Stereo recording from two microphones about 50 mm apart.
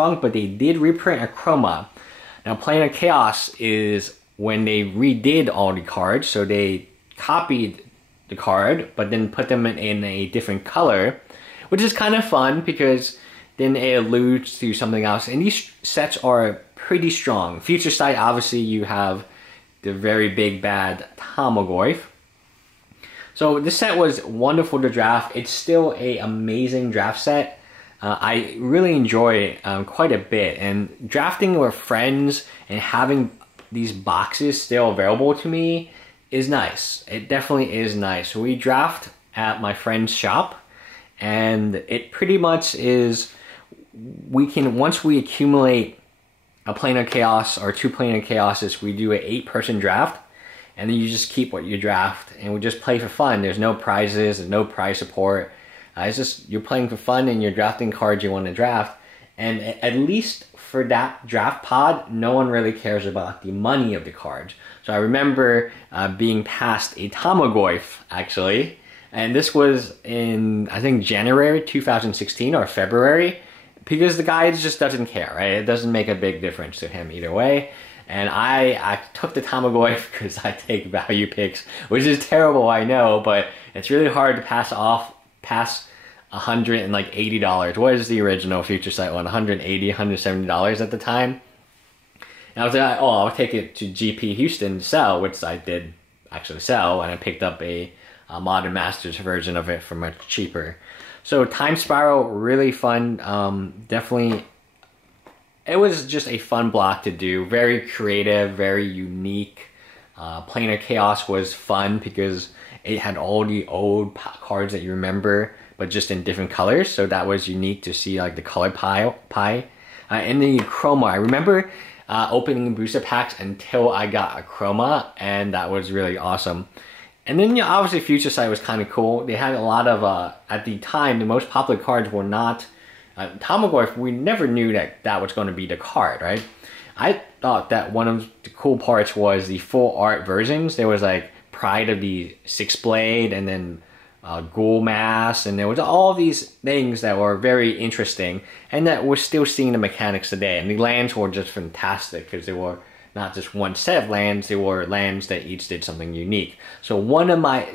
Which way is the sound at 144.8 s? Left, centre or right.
Left.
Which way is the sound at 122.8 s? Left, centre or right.
Left.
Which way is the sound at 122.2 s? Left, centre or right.
Centre.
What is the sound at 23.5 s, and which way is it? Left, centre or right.
Speech, left.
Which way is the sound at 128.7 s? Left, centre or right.
Left.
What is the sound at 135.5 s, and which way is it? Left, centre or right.
Speech, left.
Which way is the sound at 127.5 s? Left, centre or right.
Left.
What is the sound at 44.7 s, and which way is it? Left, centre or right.
Speech, left.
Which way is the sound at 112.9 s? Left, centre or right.
Left.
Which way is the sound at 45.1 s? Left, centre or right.
Left.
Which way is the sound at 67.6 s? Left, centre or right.
Left.